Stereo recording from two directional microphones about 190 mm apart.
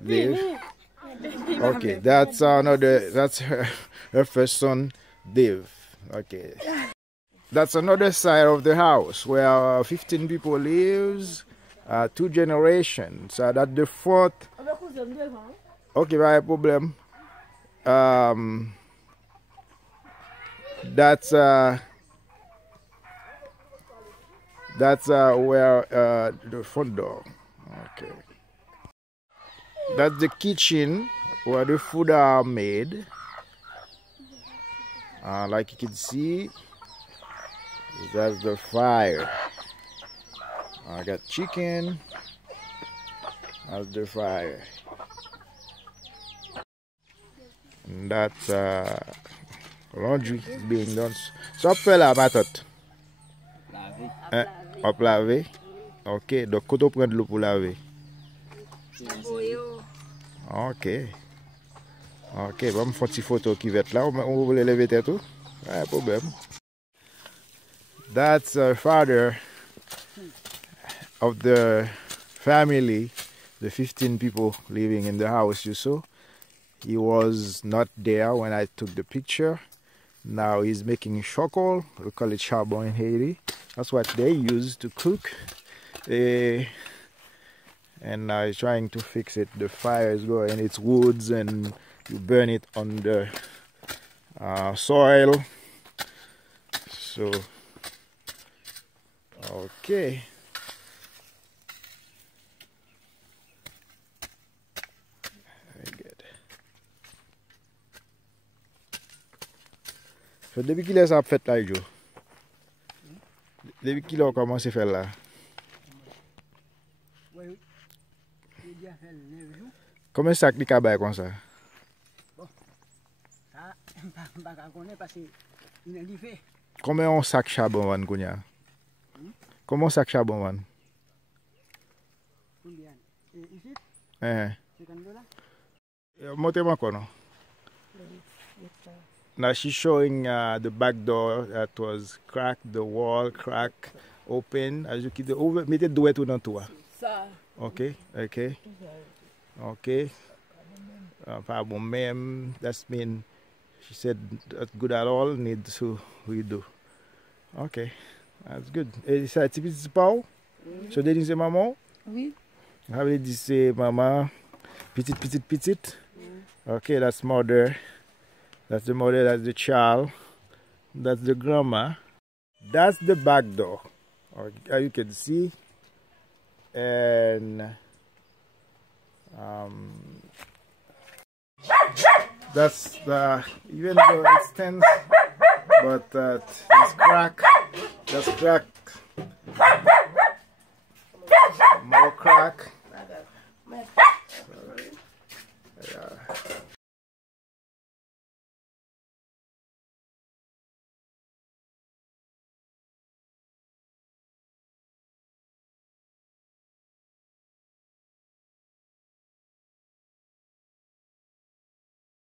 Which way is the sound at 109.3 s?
Centre (ahead or behind).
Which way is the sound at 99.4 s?
5° left (ahead or behind).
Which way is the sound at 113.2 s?
Centre (ahead or behind).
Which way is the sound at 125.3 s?
10° left (ahead or behind).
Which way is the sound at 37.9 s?
Centre (ahead or behind).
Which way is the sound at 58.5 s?
5° right (ahead or behind).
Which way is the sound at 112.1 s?
5° right (ahead or behind).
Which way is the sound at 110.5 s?
5° left (ahead or behind).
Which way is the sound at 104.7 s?
20° right (ahead or behind).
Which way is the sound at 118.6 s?
Centre (ahead or behind).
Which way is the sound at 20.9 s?
Centre (ahead or behind).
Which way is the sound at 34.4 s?
50° right (ahead or behind).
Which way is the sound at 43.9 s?
Centre (ahead or behind).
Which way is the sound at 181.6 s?
20° right (ahead or behind).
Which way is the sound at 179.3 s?
15° left (ahead or behind).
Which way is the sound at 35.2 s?
Centre (ahead or behind).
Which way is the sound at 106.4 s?
10° right (ahead or behind).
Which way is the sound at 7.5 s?
Centre (ahead or behind).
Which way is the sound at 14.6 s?
20° right (ahead or behind).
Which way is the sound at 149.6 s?
Centre (ahead or behind).